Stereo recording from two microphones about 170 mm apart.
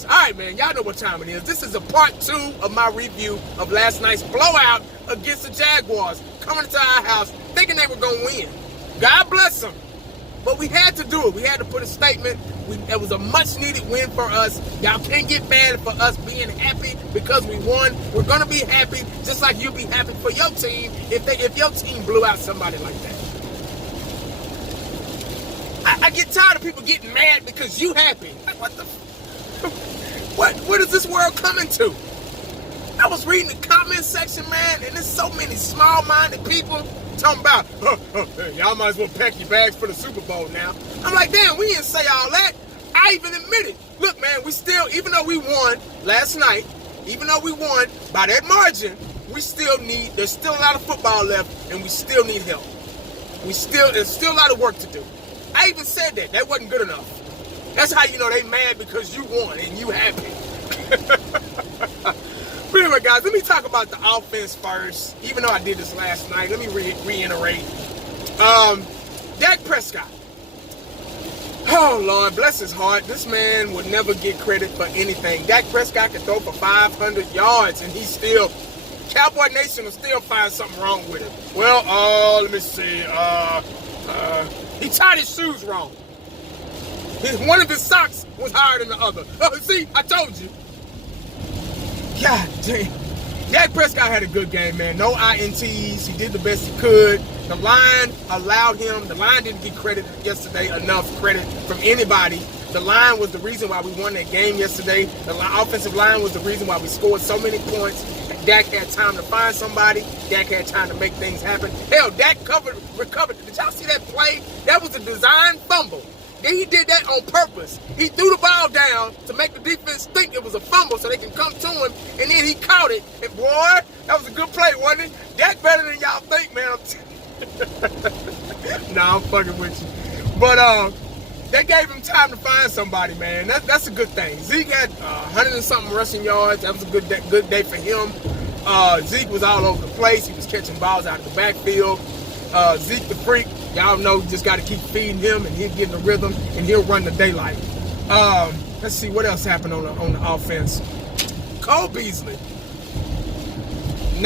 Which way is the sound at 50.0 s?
20° right (ahead or behind).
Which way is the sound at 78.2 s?
25° right (ahead or behind).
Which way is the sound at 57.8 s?
20° right (ahead or behind).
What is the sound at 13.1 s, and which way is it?
Speech, 20° right (ahead or behind).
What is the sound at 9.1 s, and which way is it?
Speech, 20° right (ahead or behind).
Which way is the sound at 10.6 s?
20° right (ahead or behind).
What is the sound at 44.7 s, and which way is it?
A man's voice, 20° right (ahead or behind).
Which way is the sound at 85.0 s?
20° right (ahead or behind).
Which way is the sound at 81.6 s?
25° right (ahead or behind).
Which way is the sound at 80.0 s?
20° right (ahead or behind).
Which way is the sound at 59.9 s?
20° right (ahead or behind).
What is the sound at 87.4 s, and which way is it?
Speech, 20° right (ahead or behind).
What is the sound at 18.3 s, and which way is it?
Speech, 20° right (ahead or behind).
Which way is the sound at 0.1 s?
20° right (ahead or behind).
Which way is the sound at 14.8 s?
20° right (ahead or behind).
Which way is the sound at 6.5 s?
20° right (ahead or behind).